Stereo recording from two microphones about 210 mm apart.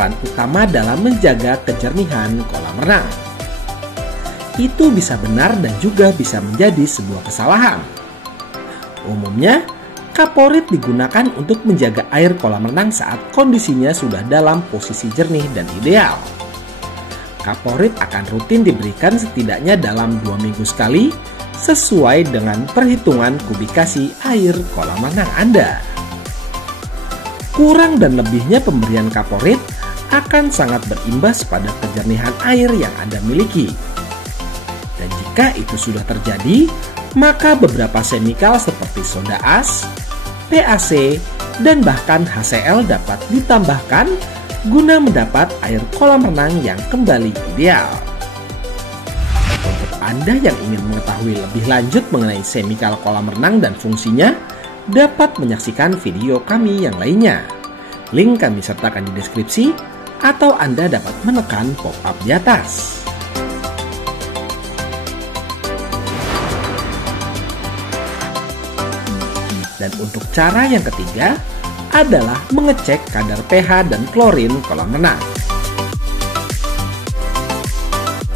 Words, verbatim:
peran utama dalam menjaga kejernihan kolam renang. Itu bisa benar dan juga bisa menjadi sebuah kesalahan. Umumnya, kaporit digunakan untuk menjaga air kolam renang saat kondisinya sudah dalam posisi jernih dan ideal. Kaporit akan rutin diberikan setidaknya dalam dua minggu sekali sesuai dengan perhitungan kubikasi air kolam renang Anda. Kurang dan lebihnya pemberian kaporit akan sangat berimbas pada kejernihan air yang Anda miliki. Dan jika itu sudah terjadi, maka beberapa semikal seperti soda as, P A C, dan bahkan H C L dapat ditambahkan guna mendapat air kolam renang yang kembali ideal. Untuk Anda yang ingin mengetahui lebih lanjut mengenai semikal kolam renang dan fungsinya, dapat menyaksikan video kami yang lainnya. Link kami sertakan di deskripsi, atau Anda dapat menekan pop-up di atas. Dan untuk cara yang ketiga adalah mengecek kadar pH dan klorin kolam renang.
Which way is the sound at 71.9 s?
40° right (ahead or behind).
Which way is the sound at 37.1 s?
45° right (ahead or behind).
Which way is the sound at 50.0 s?
35° right (ahead or behind).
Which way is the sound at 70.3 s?
45° right (ahead or behind).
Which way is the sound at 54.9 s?
35° right (ahead or behind).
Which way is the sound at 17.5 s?
40° right (ahead or behind).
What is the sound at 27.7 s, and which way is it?
Speech, 45° right (ahead or behind).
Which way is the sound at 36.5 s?
35° right (ahead or behind).